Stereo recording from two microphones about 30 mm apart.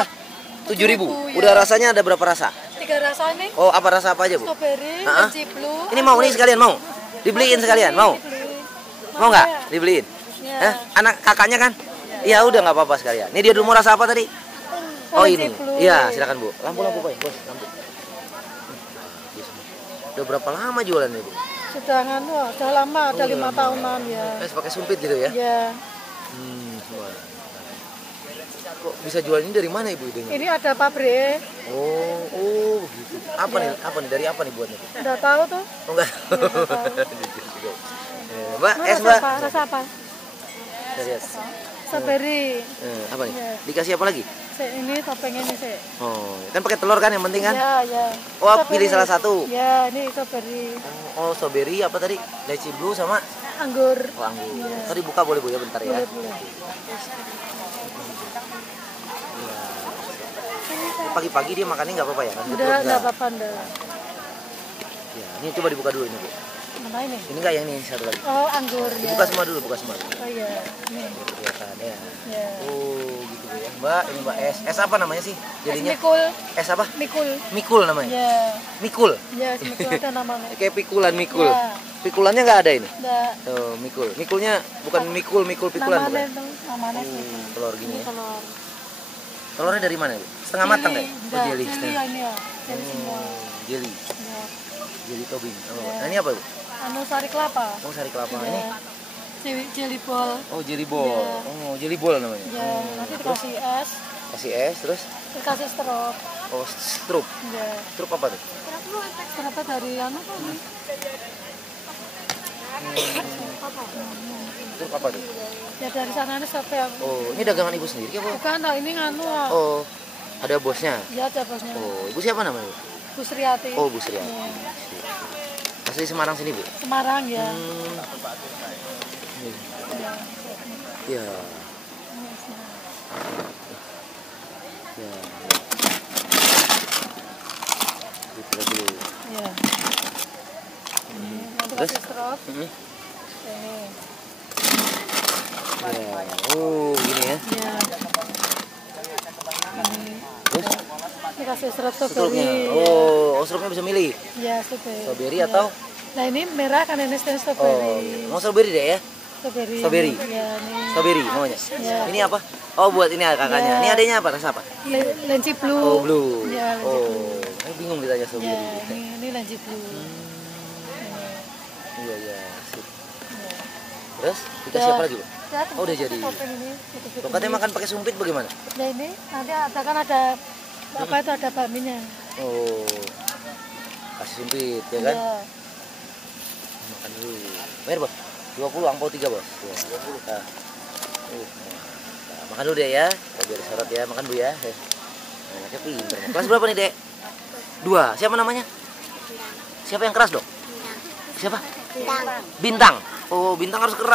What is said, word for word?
tujuh ribu. Udah ya. Rasanya ada berapa rasa? Tiga rasa nih. Oh, apa rasa apa aja, Bu? Strawberry, Fancy Blue. Ini mau nih sekalian mau? Dibeliin sekalian, mau? Mau nggak? Ya. Dibeliin? Ya. Eh, anak kakaknya kan? Iya, ya, udah nggak apa-apa sekalian. Ini dia dulu mau rasa apa tadi? Oh, ini. Iya, silakan, Bu. Lampu-lampu, Pak. Bos, lampu. Udah berapa lama jualan nih, Bu? Sudah nganu, udah lama, ada oh, lima tahunan ya. Eh, pakai sumpit gitu ya? Iya. Hmm, kok bisa jual ini dari mana, Ibu, idenya? Ini ada pabrik. Oh, oh gitu. Apa ya. nih? Apa nih? Dari apa nih buatnya? Enggak tahu tuh. Oh, enggak. Ya, eh, Mbak, es, Mbak. Apa? Rasa apa? Lihat. Strawberry. Eh, apa nih? Ya. Dikasih apa lagi? Ini topengnya nih, Sek. Oh, kan pakai telur kan yang penting kan? Iya, iya. Oh, strawberry. Pilih salah satu. Ya, ini strawberry. Oh, strawberry apa tadi? Fancy Blue sama anggur. Oh, anggur. Ya. Tadi buka boleh, Bu, ya, bentar ya. Boleh, boleh. Pagi-pagi dia makannya nggak apa-apa ya? Kan? Udah, nggak apa-apa, enggak. Ya, ini coba dibuka dulu ini, Bu. Mana ini? Ini enggak yang ini satu lagi. Oh, anggur. Dibuka ya. Semua dulu, buka semua. Oh iya. Ini. Kelihatan ya. Ya. Oh, gitu ya. Mbak, ini Mbak es. Es apa namanya sih? Jadinya? Es mikul. Es apa? Mikul. Mikul namanya? Ya. Mikul? Ya, mikul ada namanya. Kayak pikulan mikul. Ya. Pikulannya nggak ada ini? Nggak. Oh, mikul. Mikulnya bukan mikul, mikul pikulan bukan? Namanya itu. Hmm, telur gini ya. Telur. Telurnya dari mana, Bu? Setengah jeli, matang kayak? Oh, jeli. Jeli ya. Jeli semua. Jeli. Ya. Jeli topping. Oh. Ya. Nah, ini apa, Bu? Anu sari kelapa. Oh, sari kelapa. Ya. Ini jelly ball. Oh, jelly ball. Ya. Oh, jelly ball namanya. Ya, hmm. Nanti dikasih es. Kasih es, terus? Dikasih strop. Oh, strop. Ya. Strop apa tuh? Strop dari anu kan. Hmm. Strop apa tuh? Ya dari sana ada strop yang. Oh, ini dagangan Ibu sendiri apa? Bukan, nah, ini nganu. Oh, ada bosnya? Ya, ada bosnya. Oh, Ibu siapa namanya, Bu? Bu Sriati. Oh, Bu Sriati. Ya. Asli Semarang sini, Bu? Semarang ya. Hmm. Ya. Ya. Gitu dulu. Ya. Ini nanti kasih strop. Ini. Ya. Oh, gini ya. Ya. Ini. Terus? Ini kasih strop strawberry. Oh, oh, stropnya bisa milih? Ya, strawberry. Strawberry ya. Atau? Nah, ini merah kan ini strawberry. Oh, mau strawberry deh ya? Strawberry. Strawberry. Ya, strawberry namanya. Ya. Ini apa? Oh, buat ini kakaknya. Ya. Ini adanya apa? Rasa apa? Fancy Blue. Oh, blue. Ya, oh, saya bingung ditanya strawberry. Ya, ini, ini Fancy Blue. Hmm. Iya, iya. Sip. Ya. Terus dikasih ya. Apa lagi, Bu? Ya, oh, udah jadi. Kalau katanya makan pakai sumpit bagaimana? Nah, ini nanti ada kan ada apa itu ada bakminya. Oh. Kasih sumpit ya kan? Ya. Makan dulu. Bayar, Bos. dua puluh angpau tiga, Bos. Ya. dua puluh. Nah. Uh. Nah, makan dulu deh ya. Biar disorot ya. Makan, Bu ya. Nah, anaknya pinter. Kelas berapa nih, Dek? Dua. Siapa namanya? Siapa yang keras, Dok? Siapa? Bintang. Bintang. Oh, Bintang harus keras.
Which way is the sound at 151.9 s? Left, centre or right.
Centre.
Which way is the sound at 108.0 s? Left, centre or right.
Right.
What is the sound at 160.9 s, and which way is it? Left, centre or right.
Speech, centre.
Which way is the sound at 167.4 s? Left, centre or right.
Centre.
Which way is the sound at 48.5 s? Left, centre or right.
Centre.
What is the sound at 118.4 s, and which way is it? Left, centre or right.
Speech, left.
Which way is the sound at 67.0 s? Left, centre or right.
Centre.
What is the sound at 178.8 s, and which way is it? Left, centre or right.
Speech, right.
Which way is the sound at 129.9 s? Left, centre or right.
Centre.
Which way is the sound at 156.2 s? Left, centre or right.
Right.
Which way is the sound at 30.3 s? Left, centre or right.
Left.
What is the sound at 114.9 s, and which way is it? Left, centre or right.
Speech, centre.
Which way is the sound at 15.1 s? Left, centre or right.
Centre.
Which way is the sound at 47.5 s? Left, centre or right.
Left.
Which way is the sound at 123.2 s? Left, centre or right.
Left.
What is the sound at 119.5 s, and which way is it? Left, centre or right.
Speech, centre.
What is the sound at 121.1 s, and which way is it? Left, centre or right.
Speech, left.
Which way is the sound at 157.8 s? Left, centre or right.
Right.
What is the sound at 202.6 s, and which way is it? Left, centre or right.
Speech, left.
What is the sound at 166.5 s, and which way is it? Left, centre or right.
A child's voice, right.